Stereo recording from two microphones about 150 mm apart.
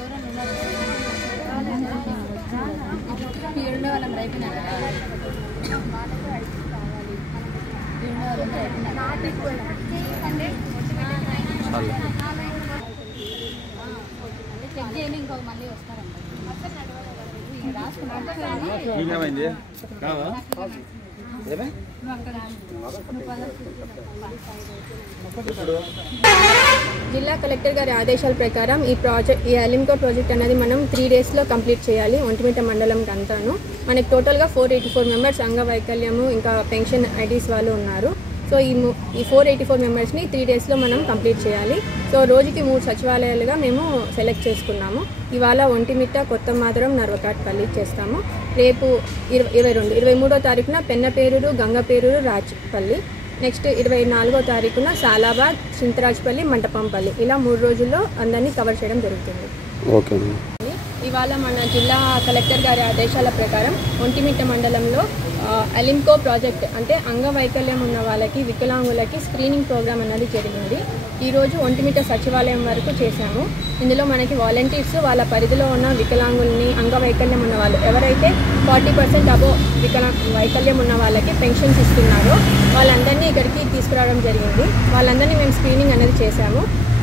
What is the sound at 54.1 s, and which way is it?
Speech, 30° right (ahead or behind).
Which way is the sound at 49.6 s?
30° right (ahead or behind).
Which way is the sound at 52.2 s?
35° right (ahead or behind).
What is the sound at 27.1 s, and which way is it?
A woman's voice, 25° right (ahead or behind).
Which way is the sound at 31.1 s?
30° right (ahead or behind).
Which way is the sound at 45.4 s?
30° right (ahead or behind).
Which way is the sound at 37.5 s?
35° right (ahead or behind).